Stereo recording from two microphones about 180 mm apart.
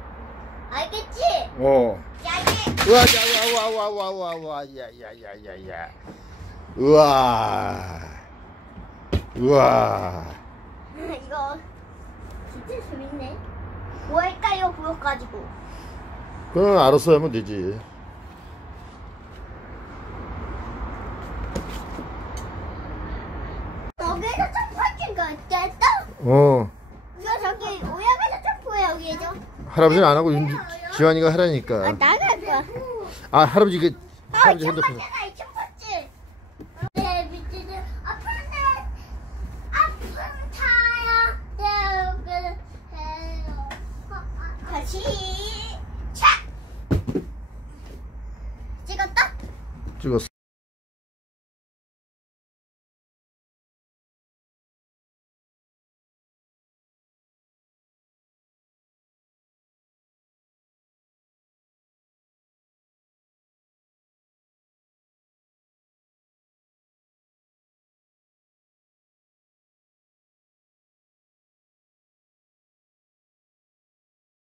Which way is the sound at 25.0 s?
25° right (ahead or behind).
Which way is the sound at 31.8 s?
35° right (ahead or behind).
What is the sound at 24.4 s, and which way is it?
Children playing, 20° right (ahead or behind).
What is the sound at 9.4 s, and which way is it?
Speech, 5° right (ahead or behind).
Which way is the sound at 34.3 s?
40° right (ahead or behind).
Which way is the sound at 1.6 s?
Centre (ahead or behind).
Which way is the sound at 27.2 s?
30° right (ahead or behind).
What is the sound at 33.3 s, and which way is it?
A man's voice, 10° right (ahead or behind).